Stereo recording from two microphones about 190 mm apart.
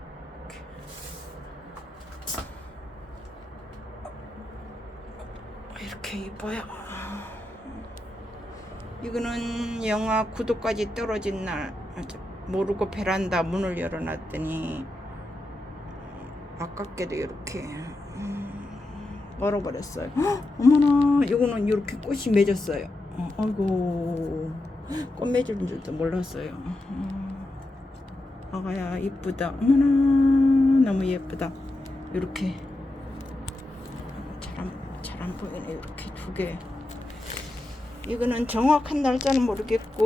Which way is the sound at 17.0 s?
15° right (ahead or behind).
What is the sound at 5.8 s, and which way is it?
Gasp, centre (ahead or behind).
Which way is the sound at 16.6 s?
15° right (ahead or behind).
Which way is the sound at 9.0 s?
5° left (ahead or behind).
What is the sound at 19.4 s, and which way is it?
A man's voice, 15° left (ahead or behind).